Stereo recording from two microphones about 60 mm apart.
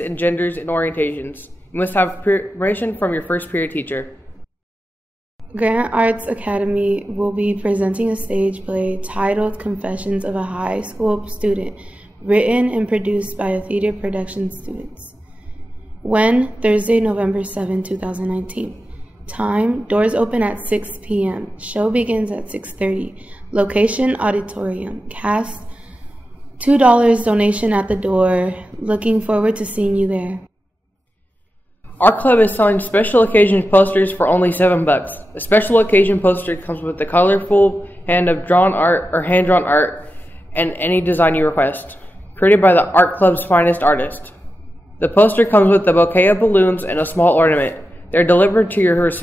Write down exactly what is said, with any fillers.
and genders and orientations. You must have permission from your first period teacher. Grant Arts Academy will be presenting a stage play titled Confessions of a High School Student, written and produced by a theater production students. When? Thursday, November seventh, two thousand nineteen. Time, doors open at six p m Show begins at six thirty. Location, auditorium. Cast, two dollars donation at the door. Looking forward to seeing you there. Our club is selling special occasion posters for only seven bucks. A special occasion poster comes with a colorful hand of drawn art or hand-drawn art and any design you request, created by the art club's finest artist. The poster comes with a bouquet of balloons and a small ornament. They're delivered to your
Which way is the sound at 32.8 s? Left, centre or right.
Left.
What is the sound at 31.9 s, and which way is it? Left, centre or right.
Speech, left.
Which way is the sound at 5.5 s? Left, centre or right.
Right.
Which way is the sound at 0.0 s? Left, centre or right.
Left.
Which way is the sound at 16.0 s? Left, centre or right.
Right.